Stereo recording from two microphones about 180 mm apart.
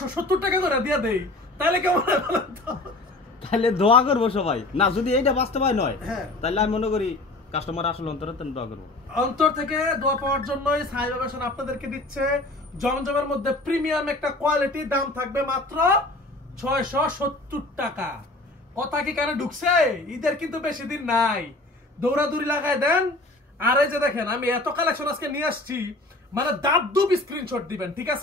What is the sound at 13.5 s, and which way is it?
A man's voice, centre (ahead or behind).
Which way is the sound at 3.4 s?
35° left (ahead or behind).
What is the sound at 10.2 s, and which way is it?
Speech, 50° right (ahead or behind).